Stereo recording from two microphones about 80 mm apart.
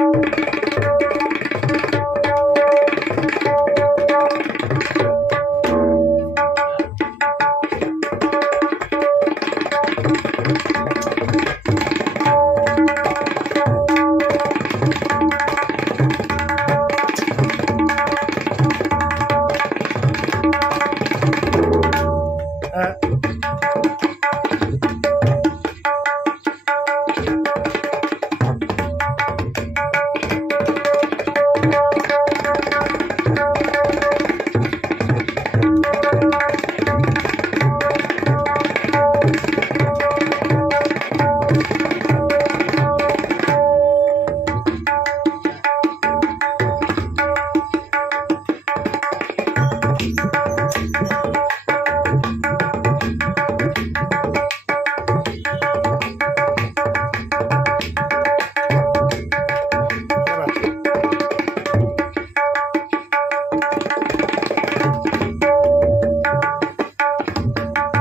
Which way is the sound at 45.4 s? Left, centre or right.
Right.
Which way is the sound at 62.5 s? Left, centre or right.
Right.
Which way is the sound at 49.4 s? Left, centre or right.
Right.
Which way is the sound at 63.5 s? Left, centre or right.
Right.